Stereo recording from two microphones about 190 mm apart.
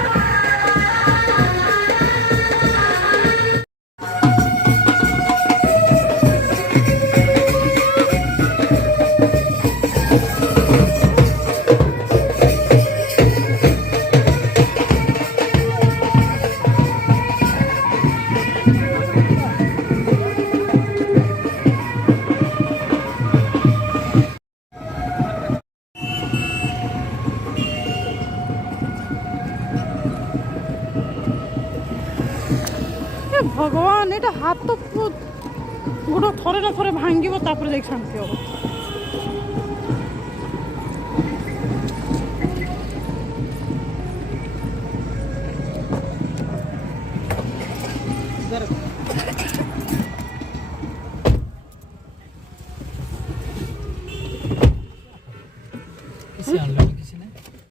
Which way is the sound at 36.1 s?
15° left (ahead or behind).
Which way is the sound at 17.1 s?
50° left (ahead or behind).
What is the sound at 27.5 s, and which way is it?
Train, 65° left (ahead or behind).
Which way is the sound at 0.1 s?
60° right (ahead or behind).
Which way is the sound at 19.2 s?
50° left (ahead or behind).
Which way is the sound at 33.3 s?
10° left (ahead or behind).